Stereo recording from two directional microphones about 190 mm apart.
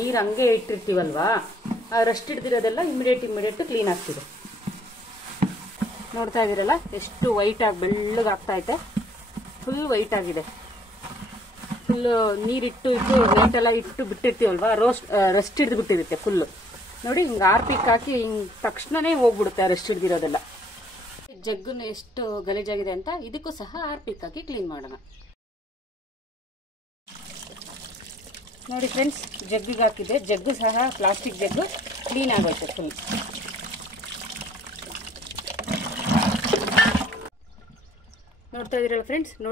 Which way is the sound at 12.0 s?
20° left (ahead or behind).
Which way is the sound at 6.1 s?
20° left (ahead or behind).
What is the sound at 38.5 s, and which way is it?
Speech, 40° left (ahead or behind).